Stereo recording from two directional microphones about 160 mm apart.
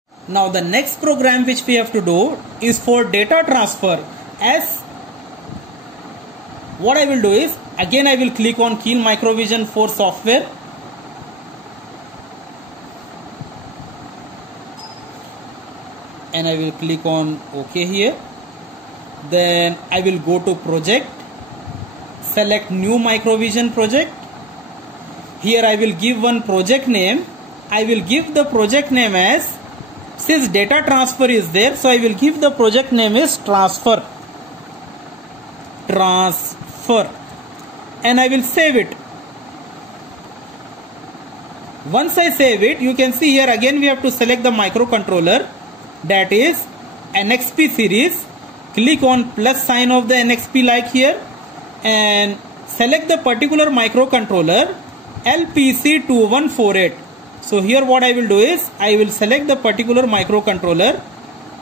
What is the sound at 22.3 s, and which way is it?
Speech, 60° right (ahead or behind).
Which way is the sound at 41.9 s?
50° right (ahead or behind).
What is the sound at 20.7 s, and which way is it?
Speech, 55° right (ahead or behind).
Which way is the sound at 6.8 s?
55° right (ahead or behind).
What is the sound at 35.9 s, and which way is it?
Speech, 50° right (ahead or behind).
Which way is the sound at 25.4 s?
60° right (ahead or behind).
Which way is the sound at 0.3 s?
60° right (ahead or behind).